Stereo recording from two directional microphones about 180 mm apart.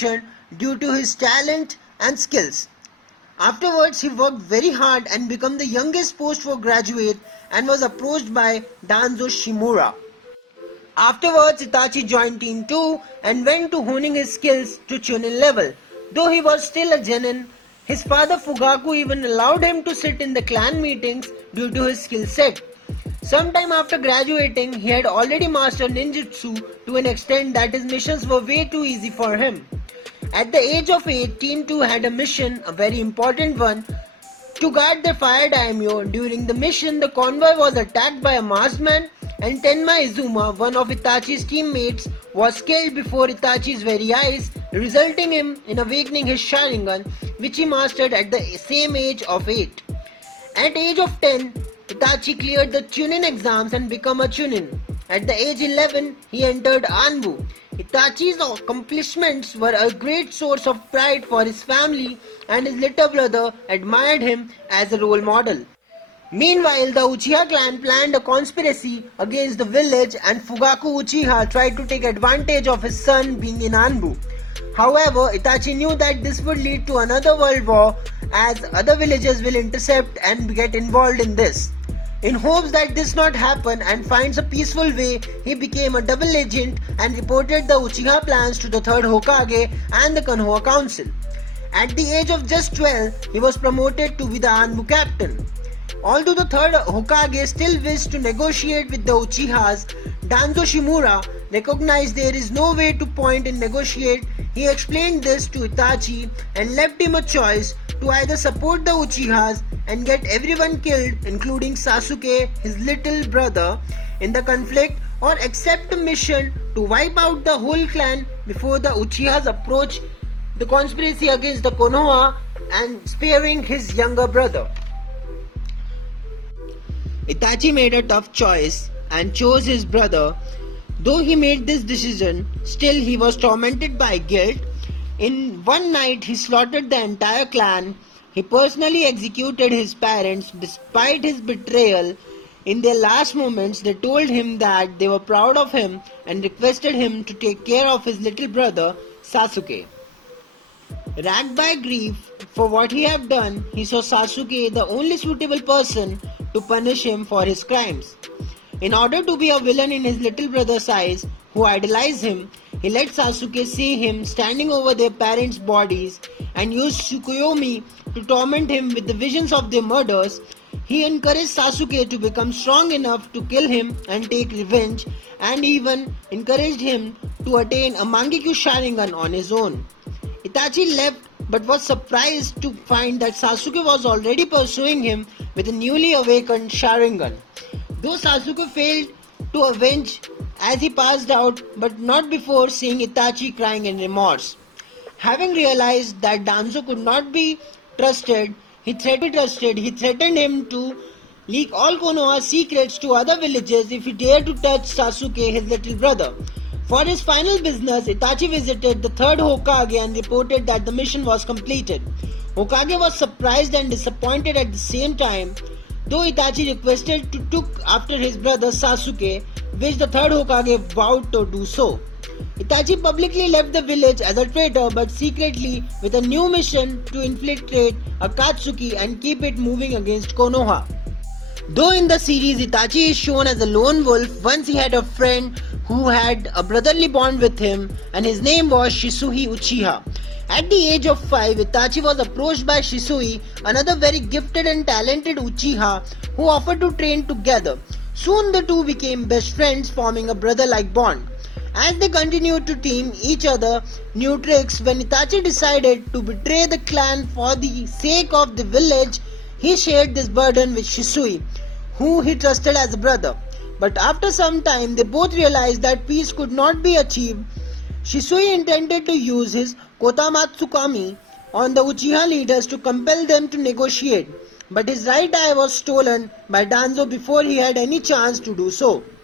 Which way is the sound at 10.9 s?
25° left (ahead or behind).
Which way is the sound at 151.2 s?
45° left (ahead or behind).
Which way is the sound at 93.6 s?
30° left (ahead or behind).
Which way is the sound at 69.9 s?
25° left (ahead or behind).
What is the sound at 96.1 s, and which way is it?
A woman's voice, 45° left (ahead or behind).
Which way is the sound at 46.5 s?
25° left (ahead or behind).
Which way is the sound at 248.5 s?
30° left (ahead or behind).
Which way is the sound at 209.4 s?
35° left (ahead or behind).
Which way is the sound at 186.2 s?
45° left (ahead or behind).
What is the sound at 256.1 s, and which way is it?
A woman's voice, 30° left (ahead or behind).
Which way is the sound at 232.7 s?
35° left (ahead or behind).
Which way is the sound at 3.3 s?
45° left (ahead or behind).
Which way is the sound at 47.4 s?
25° left (ahead or behind).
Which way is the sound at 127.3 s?
55° left (ahead or behind).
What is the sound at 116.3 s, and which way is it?
Speech, 40° left (ahead or behind).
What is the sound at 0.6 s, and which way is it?
Speech, 30° left (ahead or behind).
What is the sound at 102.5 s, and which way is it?
A woman's voice, 45° left (ahead or behind).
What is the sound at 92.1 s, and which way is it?
A woman's voice, 30° left (ahead or behind).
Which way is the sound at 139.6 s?
40° left (ahead or behind).